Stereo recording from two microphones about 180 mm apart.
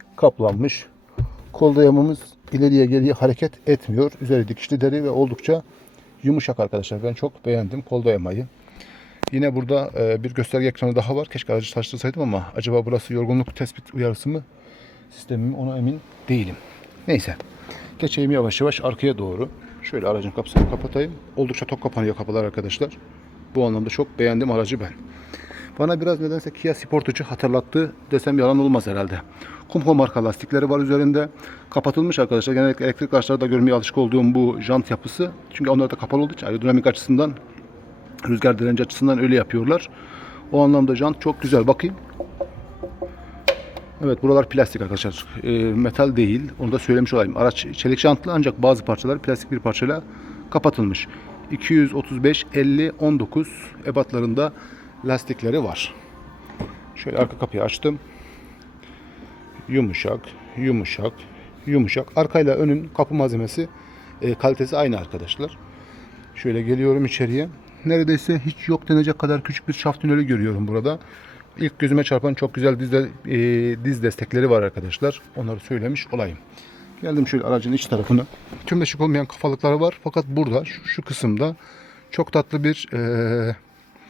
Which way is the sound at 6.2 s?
10° right (ahead or behind).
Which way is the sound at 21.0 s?
Centre (ahead or behind).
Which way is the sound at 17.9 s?
30° right (ahead or behind).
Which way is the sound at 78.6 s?
5° right (ahead or behind).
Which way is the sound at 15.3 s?
35° left (ahead or behind).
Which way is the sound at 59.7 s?
Centre (ahead or behind).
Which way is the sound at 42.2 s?
25° right (ahead or behind).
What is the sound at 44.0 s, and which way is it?
Speech, 5° right (ahead or behind).